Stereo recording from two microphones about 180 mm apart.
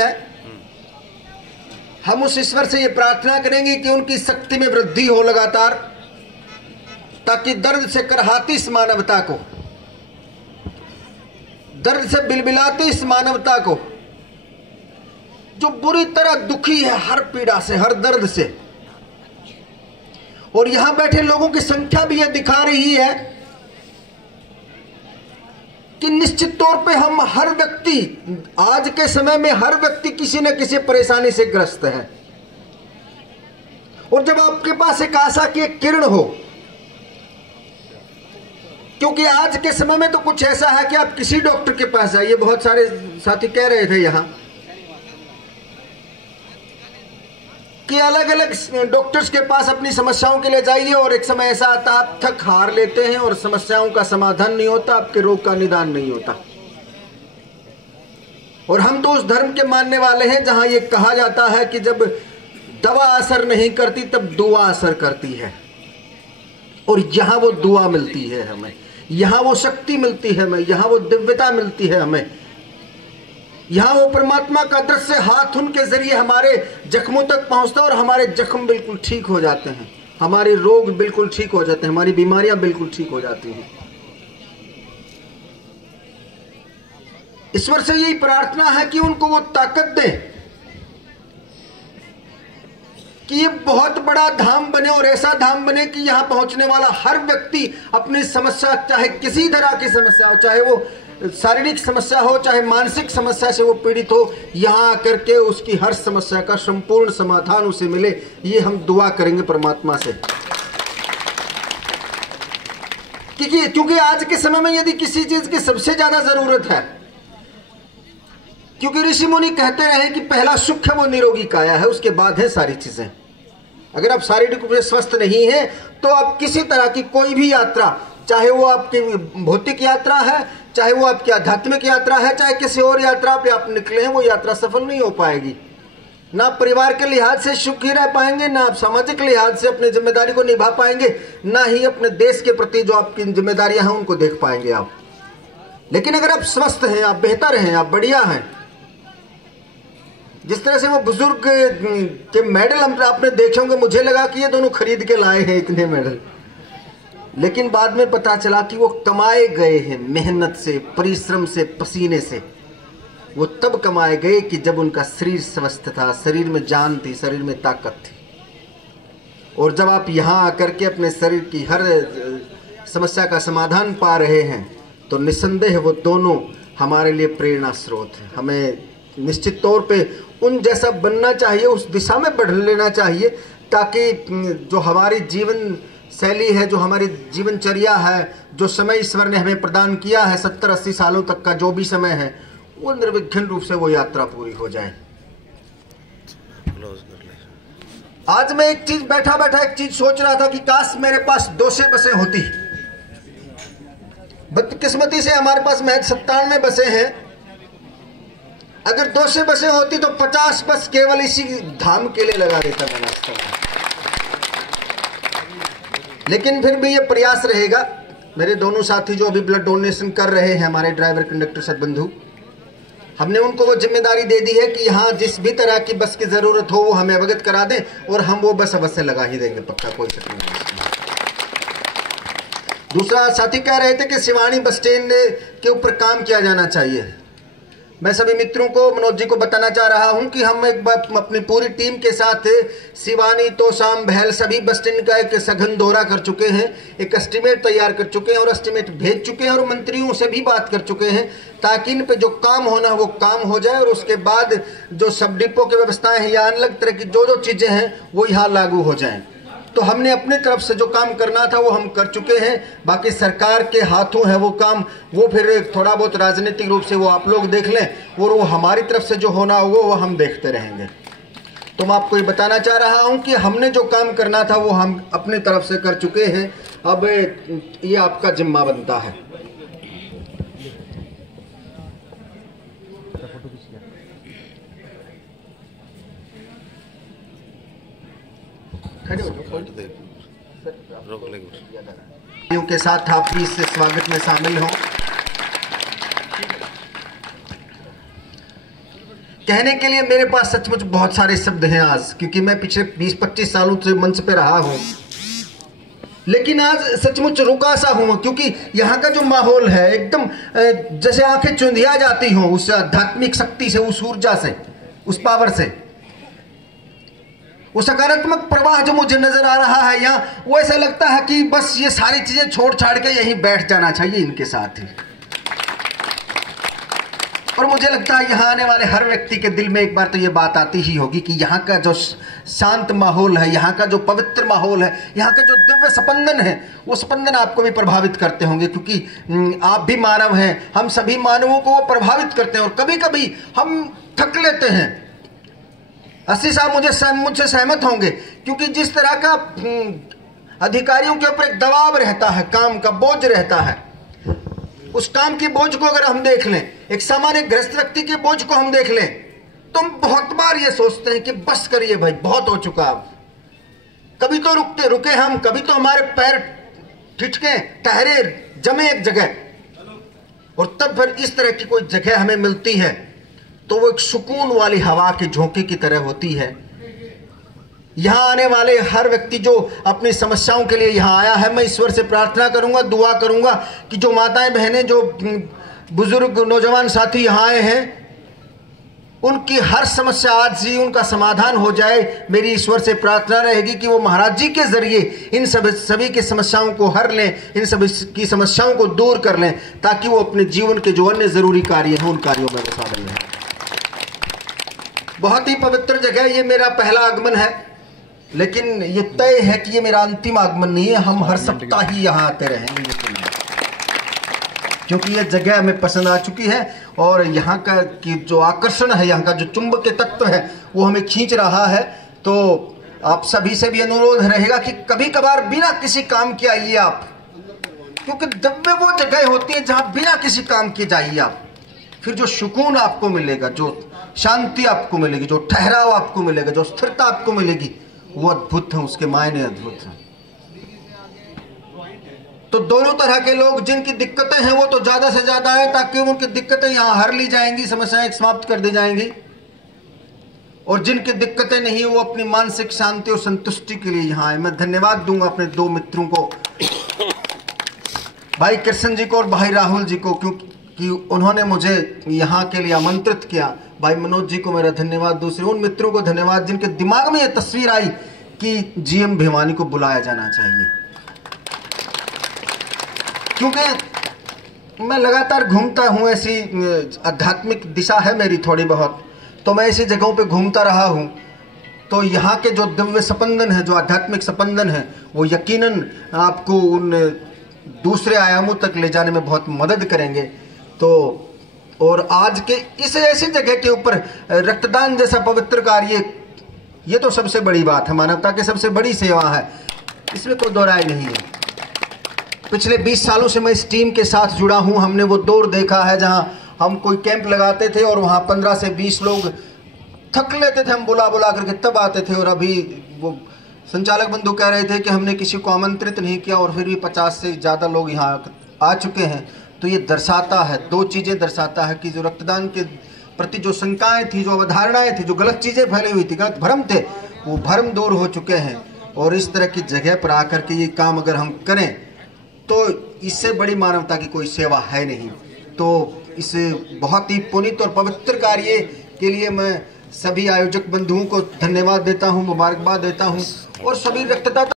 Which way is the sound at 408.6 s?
50° right (ahead or behind).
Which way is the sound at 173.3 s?
60° right (ahead or behind).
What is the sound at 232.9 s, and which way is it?
A man's voice, 60° right (ahead or behind).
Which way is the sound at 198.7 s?
60° right (ahead or behind).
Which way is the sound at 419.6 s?
55° right (ahead or behind).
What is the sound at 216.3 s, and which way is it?
A man's voice, 65° right (ahead or behind).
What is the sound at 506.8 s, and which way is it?
A man's voice, 45° right (ahead or behind).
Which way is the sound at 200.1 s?
35° right (ahead or behind).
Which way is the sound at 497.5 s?
50° right (ahead or behind).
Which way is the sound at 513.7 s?
45° right (ahead or behind).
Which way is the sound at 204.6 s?
60° right (ahead or behind).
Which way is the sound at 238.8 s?
60° right (ahead or behind).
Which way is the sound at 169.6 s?
60° right (ahead or behind).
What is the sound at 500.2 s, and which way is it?
A man's voice, 55° right (ahead or behind).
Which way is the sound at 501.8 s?
45° right (ahead or behind).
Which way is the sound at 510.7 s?
45° right (ahead or behind).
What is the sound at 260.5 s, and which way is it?
A man's voice, 70° right (ahead or behind).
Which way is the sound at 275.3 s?
50° right (ahead or behind).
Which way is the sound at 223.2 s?
60° right (ahead or behind).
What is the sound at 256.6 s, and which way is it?
A man's voice, 25° right (ahead or behind).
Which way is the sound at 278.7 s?
45° right (ahead or behind).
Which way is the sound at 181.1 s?
60° right (ahead or behind).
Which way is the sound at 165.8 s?
60° right (ahead or behind).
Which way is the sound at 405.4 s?
65° right (ahead or behind).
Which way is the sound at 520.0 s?
55° right (ahead or behind).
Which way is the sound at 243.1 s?
65° right (ahead or behind).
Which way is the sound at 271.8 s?
70° right (ahead or behind).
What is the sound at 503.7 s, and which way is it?
A man's voice, 55° right (ahead or behind).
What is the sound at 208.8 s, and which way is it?
Speech, 70° right (ahead or behind).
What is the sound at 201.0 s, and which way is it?
Speech, 55° right (ahead or behind).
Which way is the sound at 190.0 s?
65° right (ahead or behind).